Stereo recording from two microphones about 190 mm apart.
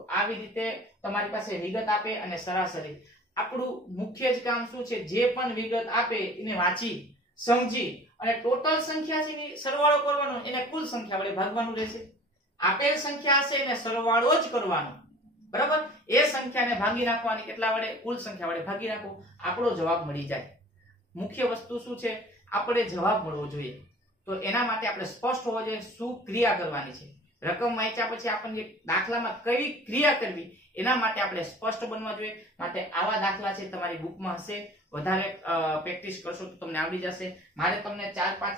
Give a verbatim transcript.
આવી રીતે તમારી પાસે વિગત આપે અને સરાસરી, આપણું મુખ્ય જ કામ શું છે, જે પણ વિગત આપે એને વાંચી સમજી અને ટોટલ સંખ્યા છે એની સરવાળો કરવાનો, એને કુલ સંખ્યા વડે ભાગવાનું રહેશે. આપેલ સંખ્યા હશે એને સરવાળો જ કરવાનો, બરાબર. એ સંખ્યાને ભાગી નાખવાની, કેટલા વડે, કુલ સંખ્યા વડે ભાગી નાખો, આપણો જવાબ મળી જાય. મુખ્ય વસ્તુ શું છે, આપણે જવાબ મળવો જોઈએ. તો એના માટે આપણે સ્પષ્ટ હોવા જોઈએ શું ક્રિયા કરવાની છે. રકમ વાંચ્યા પછી આપણને દાખલામાં કઈ ક્રિયા કરવી એના માટે આપણે સ્પષ્ટ બનવા જોઈએ. માટે આવા દાખલા છે તમારી બુકમાં હશે, વધારે પ્રેક્ટિસ કરશો તો તમને આવડી જશે. મારે તમને ચાર પાંચ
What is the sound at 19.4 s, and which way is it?
Speech, 10° left (ahead or behind).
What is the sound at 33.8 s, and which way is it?
Speech, 15° left (ahead or behind).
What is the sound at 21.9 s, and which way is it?
Speech, 10° left (ahead or behind).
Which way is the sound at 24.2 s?
15° left (ahead or behind).